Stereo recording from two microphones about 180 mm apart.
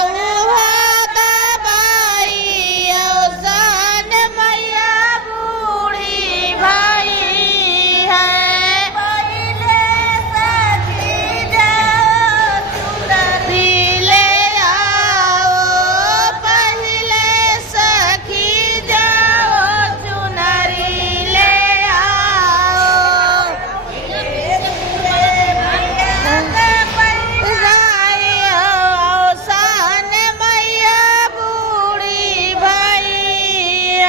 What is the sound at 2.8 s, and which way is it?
Child singing, 25° right (ahead or behind).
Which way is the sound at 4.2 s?
40° right (ahead or behind).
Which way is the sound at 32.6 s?
15° right (ahead or behind).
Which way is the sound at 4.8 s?
15° right (ahead or behind).